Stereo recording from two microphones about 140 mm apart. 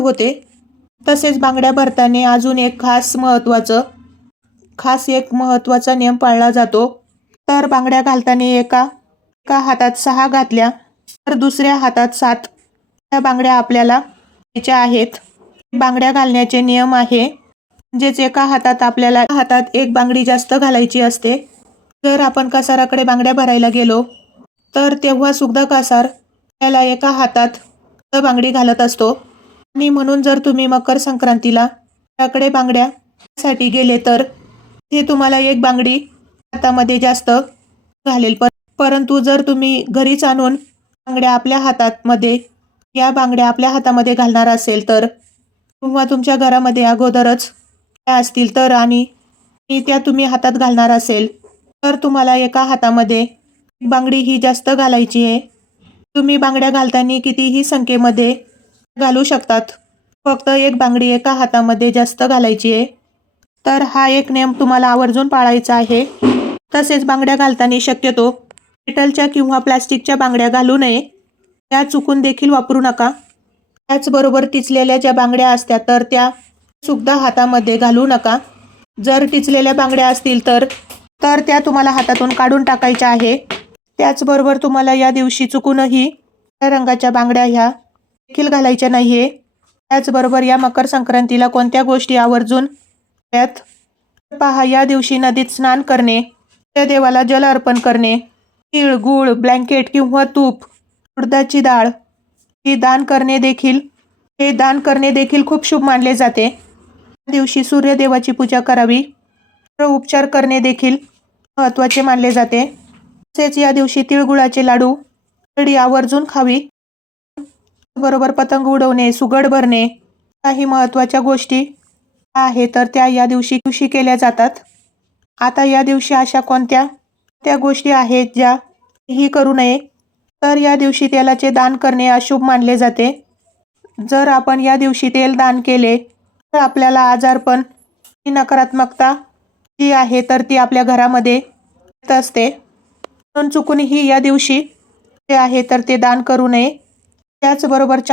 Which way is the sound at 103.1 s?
10° left (ahead or behind).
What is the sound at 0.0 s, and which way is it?
Speech, 25° left (ahead or behind).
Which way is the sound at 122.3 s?
20° left (ahead or behind).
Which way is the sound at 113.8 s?
15° left (ahead or behind).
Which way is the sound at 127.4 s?
20° left (ahead or behind).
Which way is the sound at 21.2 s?
20° left (ahead or behind).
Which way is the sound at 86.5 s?
30° left (ahead or behind).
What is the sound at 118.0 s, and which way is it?
Speech, 20° left (ahead or behind).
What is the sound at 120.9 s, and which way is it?
Speech, 10° left (ahead or behind).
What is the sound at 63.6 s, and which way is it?
Speech, 25° left (ahead or behind).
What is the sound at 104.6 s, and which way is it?
Speech, 20° left (ahead or behind).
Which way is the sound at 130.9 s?
15° left (ahead or behind).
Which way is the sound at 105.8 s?
15° left (ahead or behind).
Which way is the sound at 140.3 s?
10° left (ahead or behind).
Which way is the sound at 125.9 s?
10° left (ahead or behind).